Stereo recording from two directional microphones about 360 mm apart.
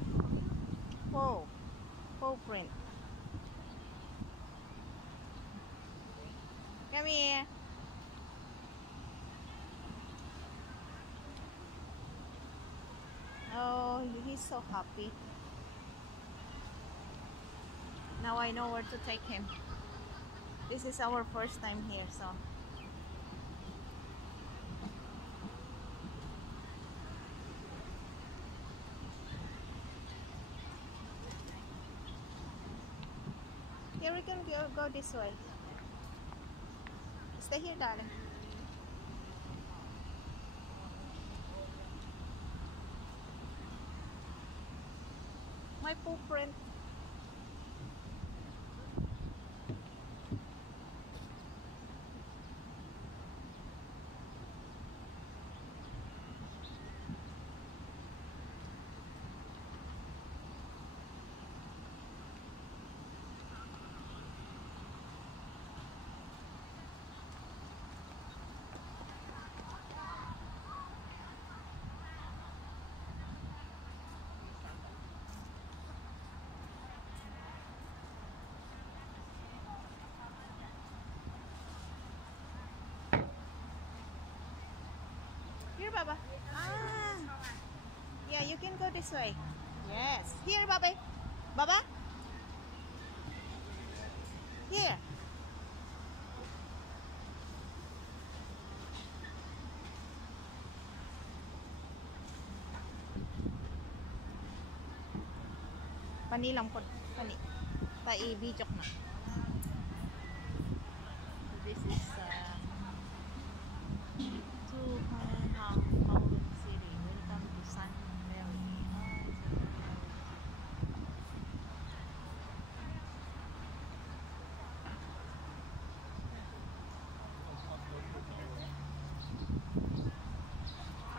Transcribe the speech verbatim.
Paw. Paw print. Come here. Oh, he's so happy. Now I know where to take him. This is our first time here, so. Here we can go, go this way. Stay here, darling. My paw print. Here, Baba. Ah. Yeah, you can go this way. Yes. Here, Baba. Baba. Here. Pani lang po. Pani. Ta i-video na. This is uh, Kowloon City. Welcome to Sun Valley.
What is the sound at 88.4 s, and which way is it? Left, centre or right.
Speech, centre.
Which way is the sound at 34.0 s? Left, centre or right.
Centre.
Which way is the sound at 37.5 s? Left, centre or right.
Centre.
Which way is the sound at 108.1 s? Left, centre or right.
Centre.